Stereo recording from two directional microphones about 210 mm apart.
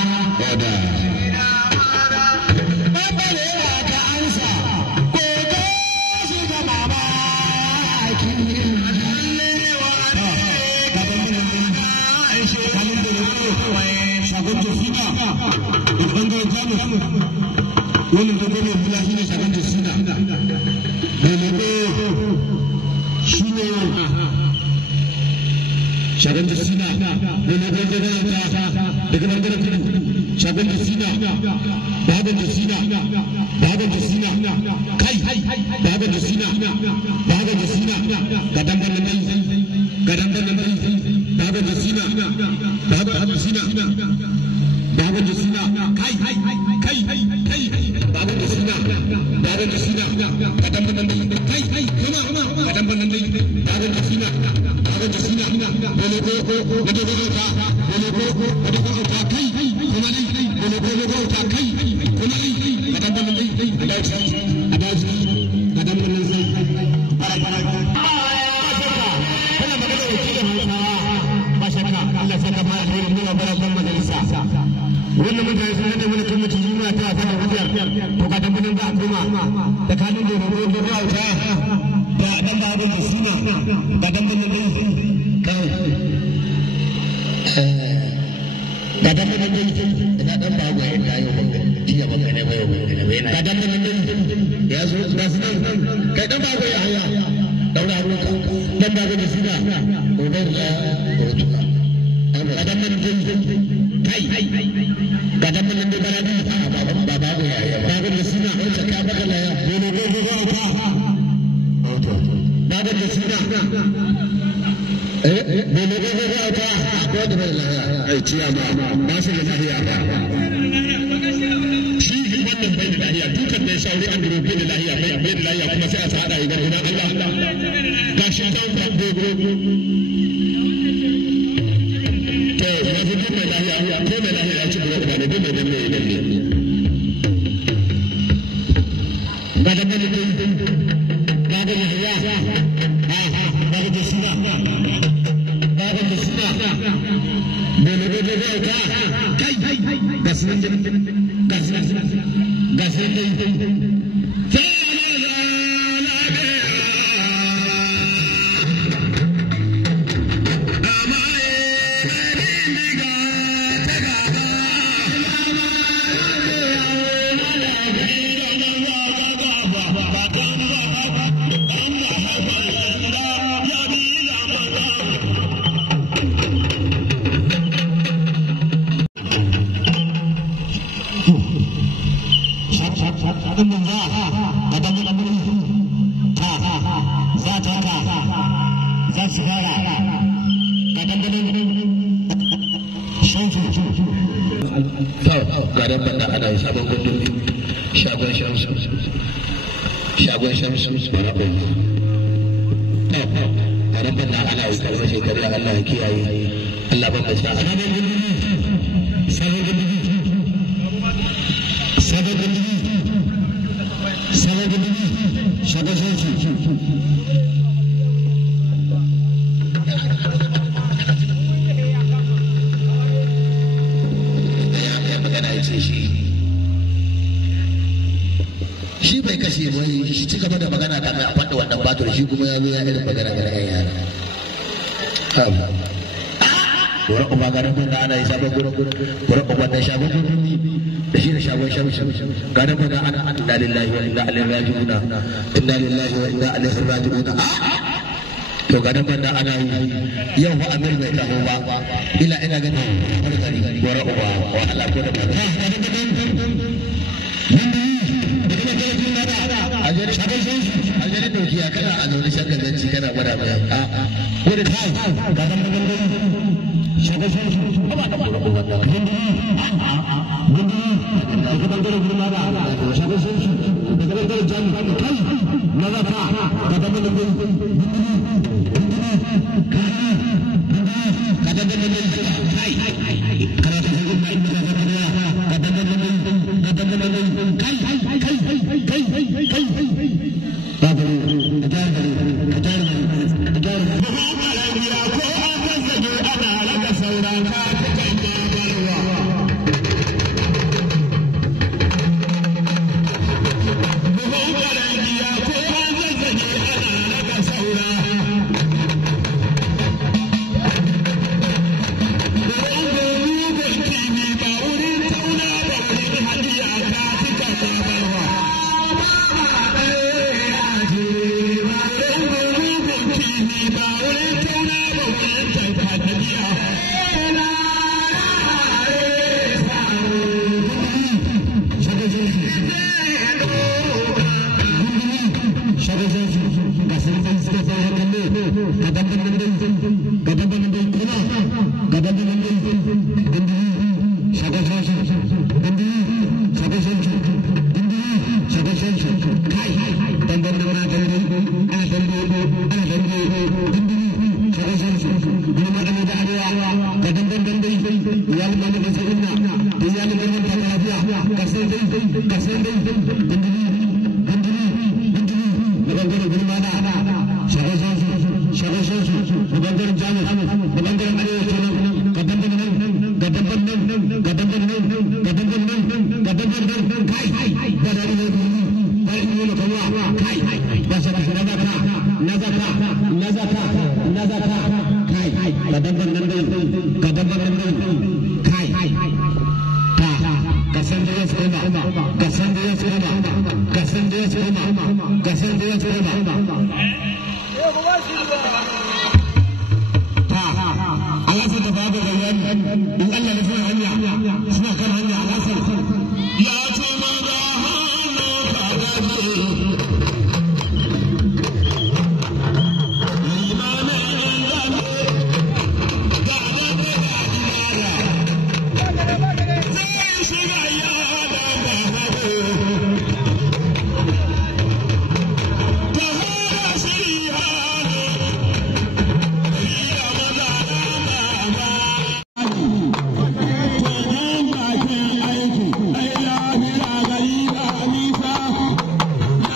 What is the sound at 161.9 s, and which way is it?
Music, 50° right (ahead or behind).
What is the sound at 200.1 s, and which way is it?
Speech, 55° right (ahead or behind).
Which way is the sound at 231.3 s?
50° right (ahead or behind).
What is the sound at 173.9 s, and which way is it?
Fire alarm, 30° right (ahead or behind).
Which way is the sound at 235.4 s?
55° right (ahead or behind).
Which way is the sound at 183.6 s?
35° right (ahead or behind).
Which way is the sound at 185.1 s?
30° right (ahead or behind).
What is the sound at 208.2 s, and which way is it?
Music, 50° right (ahead or behind).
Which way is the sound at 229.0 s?
50° right (ahead or behind).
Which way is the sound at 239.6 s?
55° right (ahead or behind).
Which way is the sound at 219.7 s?
50° right (ahead or behind).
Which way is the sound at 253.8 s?
50° right (ahead or behind).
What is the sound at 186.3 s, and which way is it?
Music, 30° right (ahead or behind).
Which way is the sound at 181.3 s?
40° right (ahead or behind).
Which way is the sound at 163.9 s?
50° right (ahead or behind).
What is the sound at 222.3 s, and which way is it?
Music, 50° right (ahead or behind).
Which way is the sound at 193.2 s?
35° right (ahead or behind).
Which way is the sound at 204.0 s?
50° right (ahead or behind).